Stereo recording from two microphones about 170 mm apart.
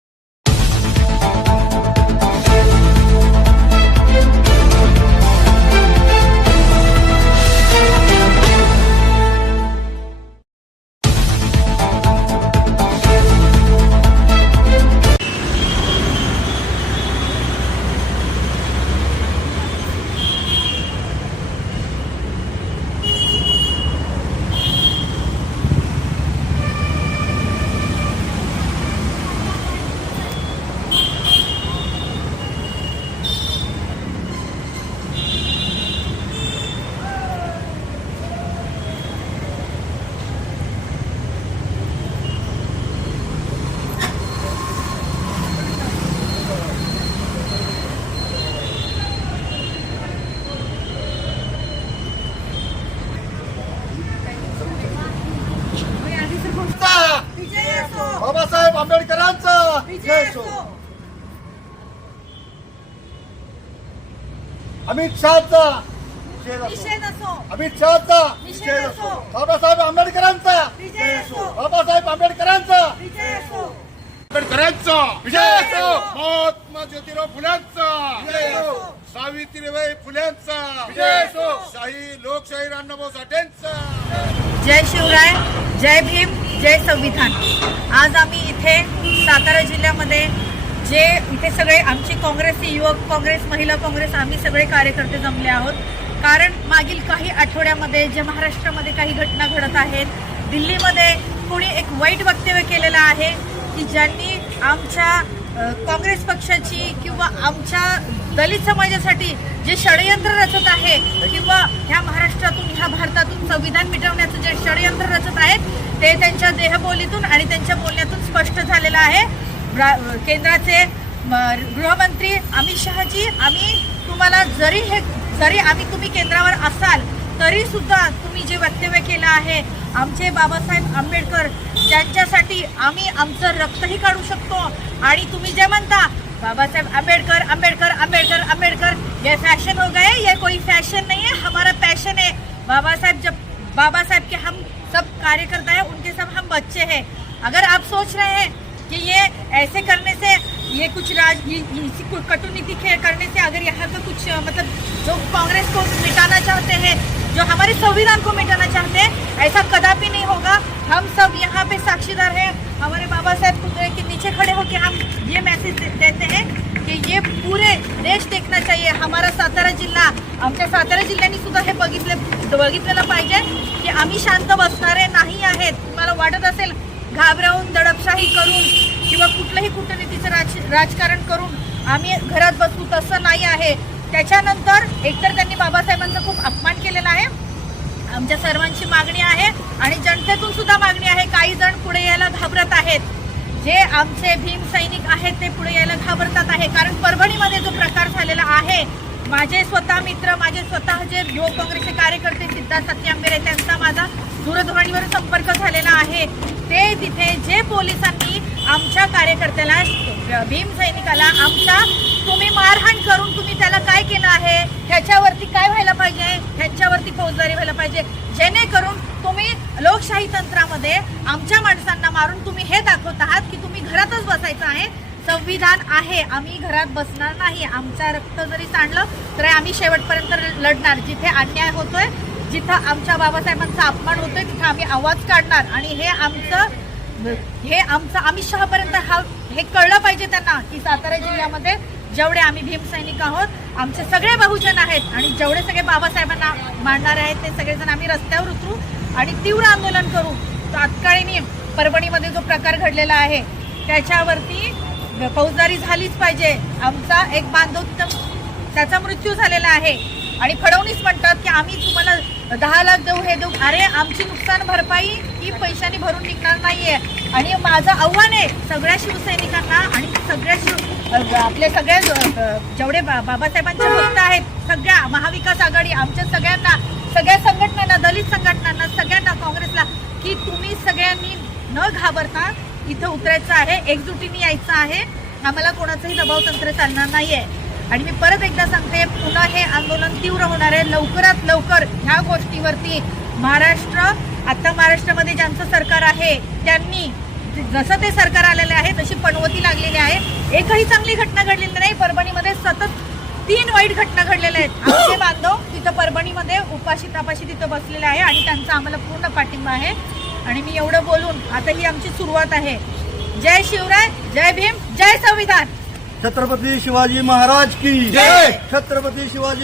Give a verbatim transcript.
बाबासाहेब आंबेडकरांचा जय असो. अमित शहाचा निषेध असो. अमित शहाचा निषेध असो. बाबासाहेब आंबेडकरांचा विजय असो. बाबासाहेब आंबेडकरांचा विजय असो. आंबेडकरांचा विजय असो. महात्मा ज्योतिराव फुल्यांचा विजय असो. सावित्रीबाई फुल्यांचा विजय असो. शाही लोकशाही अण्णाभाऊ साठेंचा. जय शिवराय, जय भीम, जय संविधान. आज आम्ही इथे सातारा जिल्ह्यामध्ये जे इथे सगळे आमची काँग्रेसी, युवक काँग्रेस, महिला काँग्रेस, आम्ही सगळे कार्यकर्ते जमले आहोत. कारण मागील काही आठवड्यामध्ये जे महाराष्ट्रामध्ये काही घटना घडत आहेत, दिल्लीमध्ये कोणी एक वाईट वक्तव्य केलेलं आहे की ज्यांनी आमच्या काँग्रेस पक्षाची किंवा आमच्या दलित समाजासाठी जे षडयंत्र रचत आहे किंवा ह्या महाराष्ट्रातून, ह्या भारतातून संविधान मिटवण्याचं जे षडयंत्र रचत आहेत ते त्यांच्या देहबोलीतून आणि त्यांच्या बोलण्यातून स्पष्ट झालेलं आहे. केंद्राचे गृहमंत्री अमित शहाजी, आम्ही तुम्हाला जरी हे जरी आम्ही तुम्ही केंद्रावर असाल तरी सुद्धा तुम्ही जे वक्तव्य केलं आहे, आमचे बाबासाहेब आंबेडकर ज्यांच्यासाठी आम्ही आमचं रक्तही काढू शकतो, आणि तुम्ही जे म्हणता बाबासाहेब आंबेडकर आंबेडकर आंबेडकर आंबेडकर ये फैशन हो गए, ये कोई फैशन नहीं है, हमारा पैशन है. बाबा साहब जब बाबा साहब के हम सब कार्यकर्ता हैं, उनके सब हम बच्चे हैं. अगर आप सोच रहे हैं कि ये ऐसे करने से ये कुछ राज इसी कटुनीति करने से अगर यहाँ का कुछ मतलब जो कांग्रेस को मिटाना चाहते हैं, जो हमारे संविधान को मिटाना चाहते हैं, ऐसा कदापि नहीं होगा. हम सब यहाँ पे साक्षीदार हैं. हमारे बाबा साहेब पुतळे की पीछे खड़े होकर हम ये मैसेज देते हैं की ये पूरे देश देखना चाहिए. हमारा सातारा जिल्हा, आमच्या सातारा जिल्ह्याने सुद्धा हे बघितले बघितलेलं पाहिजे की आम्ही शांत बसणारे नाही आहेत. तुम्हाला वाटत असेल घाबरवून दडपशाही करून किंवा कुठलंही कूटनीतीचं राज राजकारण करून आम्ही घरात बसू, तसं नाही आहे. त्याच्यानंतर एकतर त्यांनी बाबासाहेबांचा खूप अपमान केलेला आहे. आमच्या सर्वांची मागणी आहे आणि जनतेतून सुद्धा मागणी आहे, काही जण पुढे यायला घाबरत आहेत. जे आमचे भीम सैनिक आहेत ते पुढे यायला घाबरतात आहे. कारण परभणीमध्ये जो प्रकार झालेला आहे, माझे स्वतः मित्र, माझे स्वतः जे युवक काँग्रेसचे कार्यकर्ते सिद्धार्थ सत्याआंबेरे, त्यांचा माझा दूरध्वनीवर संपर्क झालेला आहे. ते तिथे जे पोलिसांनी आमच्या कार्यकर्त्याला, भीम सैनिकाला आमच्या तुम्ही मारहाण करून तुम्ही त्याला काय केलं आहे, ह्याच्यावरती काय व्हायला पाहिजे, ह्याच्यावरती फौजदारी व्हायला पाहिजे, जेणेकरून तुम्ही लोकशाही तंत्रामध्ये आमच्या माणसांना मारून तुम्ही हे दाखवत आहात की तुम्ही घरातच बसायचं आहे. संविधान आहे, आम्ही घरात बसणार नाही. आमचा रक्त जरी सांडलं तर आम्ही शेवटपर्यंत लढणार. जिथे अन्याय होतोय, जिथं आमच्या बाबासाहेबांचा अपमान होतोय, तिथं आम्ही आवाज काढणार. आणि हे आमचं हे आमचं अमित शहापर्यंत हा हे कळलं पाहिजे त्यांना की सातारा जिल्ह्यामध्ये जेवढे आम्ही भीम सैनिक आहोत, आमचे सगळे बहुजन आहेत आणि जेवढे सगळे बाबासाहेबांना मानणारे आहेत ते सगळेजण आम्ही रस्त्यावर उतरू आणि तीव्र आंदोलन करू. तात्काळीने परभणीमध्ये जो प्रकार घडलेला आहे त्याच्यावरती फौजदारी झालीच पाहिजे. आमचा एक बांधव त्याचा मृत्यू झालेला आहे आणि फडणवीस म्हणतात की आम्ही तुम्हाला दहा लाख देऊ, हे देऊ. अरे आमची नुकसान भरपाई ही पैशाने भरून निघणार नाहीये. आणि माझं आव्हान आहे सगळ्या शिवसैनिकांना आणि सगळ्या शिव आपले सगळ्या जेवढे बाबासाहेबांचे भक्त आहेत, सगळ्या महाविकास आघाडी, आमच्या सगळ्यांना, सगळ्या संघटनांना, दलित संघटनांना, सगळ्यांना, काँग्रेसला, की तुम्ही सगळ्यांनी न घाबरता इथं उतरायचं आहे, एकजुटीने यायचं आहे. आम्हाला कोणाचंही दबाव तंत्र चालणार नाहीये. आणि मी परत एकदा सांगते, पुन्हा हे आंदोलन तीव्र होणार आहे. लवकरात लवकर ह्या गोष्टीवरती महाराष्ट्र, आता महाराष्ट्रामध्ये ज्यांचं सरकार आहे त्यांनी जसं ते सरकार आलेले आहे तशी पनवती लागलेली आहे. एकही चांगली घटना घडलेली नाही. परभणीमध्ये सतत तीन वाईट घटना घडलेल्या आहेत. आमचे बांधव तिथं परभणीमध्ये उपाशी तापाशी तिथं बसलेले आहे आणि त्यांचा आम्हाला पूर्ण पाठिंबा आहे. आणि मी एवढं बोलून आता ही आमची सुरुवात आहे. जय शिवराय, जय भीम, जय संविधान. छत्रपती शिवाजी महाराज की जय. छत्रपती शिवाजी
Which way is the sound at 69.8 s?
15° left (ahead or behind).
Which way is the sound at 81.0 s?
10° right (ahead or behind).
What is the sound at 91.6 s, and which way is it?
Speech, 5° left (ahead or behind).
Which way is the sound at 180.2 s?
5° left (ahead or behind).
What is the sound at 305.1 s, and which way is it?
Speech, centre (ahead or behind).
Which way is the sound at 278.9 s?
5° left (ahead or behind).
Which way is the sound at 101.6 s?
5° left (ahead or behind).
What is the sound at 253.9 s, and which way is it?
A woman's voice, 5° left (ahead or behind).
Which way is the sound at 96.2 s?
Centre (ahead or behind).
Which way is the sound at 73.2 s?
10° right (ahead or behind).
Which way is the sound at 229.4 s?
5° left (ahead or behind).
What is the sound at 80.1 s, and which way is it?
Speech, 15° left (ahead or behind).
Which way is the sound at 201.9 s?
5° left (ahead or behind).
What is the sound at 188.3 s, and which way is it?
Speech, 5° left (ahead or behind).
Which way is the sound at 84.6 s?
Centre (ahead or behind).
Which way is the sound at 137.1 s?
5° left (ahead or behind).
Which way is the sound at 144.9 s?
5° left (ahead or behind).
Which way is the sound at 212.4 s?
5° left (ahead or behind).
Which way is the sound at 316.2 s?
15° right (ahead or behind).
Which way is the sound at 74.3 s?
5° left (ahead or behind).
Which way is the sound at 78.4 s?
25° right (ahead or behind).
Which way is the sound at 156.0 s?
5° left (ahead or behind).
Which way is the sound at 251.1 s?
5° left (ahead or behind).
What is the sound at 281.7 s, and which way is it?
Speech, centre (ahead or behind).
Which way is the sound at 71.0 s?
15° right (ahead or behind).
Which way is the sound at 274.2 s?
5° left (ahead or behind).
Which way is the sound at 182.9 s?
5° left (ahead or behind).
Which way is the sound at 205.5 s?
Centre (ahead or behind).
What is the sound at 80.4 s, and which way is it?
Speech, centre (ahead or behind).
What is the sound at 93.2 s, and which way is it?
Speech, 10° left (ahead or behind).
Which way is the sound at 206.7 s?
5° left (ahead or behind).